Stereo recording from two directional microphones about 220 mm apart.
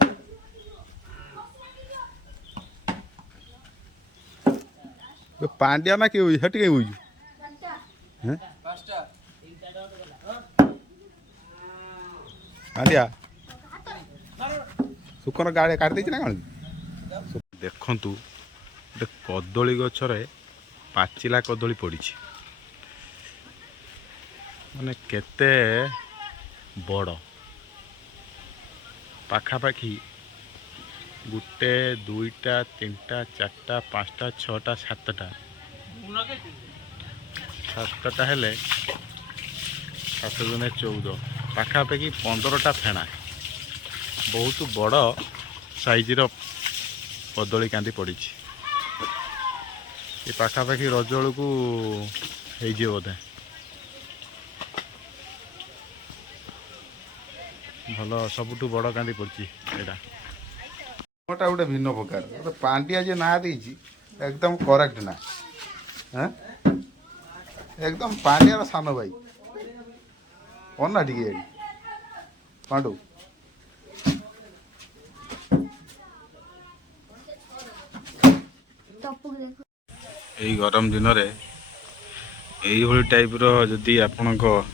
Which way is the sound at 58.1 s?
25° left (ahead or behind).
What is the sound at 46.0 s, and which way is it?
Speech, 5° right (ahead or behind).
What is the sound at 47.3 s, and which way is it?
Speech, 20° left (ahead or behind).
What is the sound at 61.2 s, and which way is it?
Speech, centre (ahead or behind).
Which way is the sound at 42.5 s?
10° right (ahead or behind).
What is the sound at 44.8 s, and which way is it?
Speech, 20° left (ahead or behind).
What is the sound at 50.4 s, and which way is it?
Speech, 25° left (ahead or behind).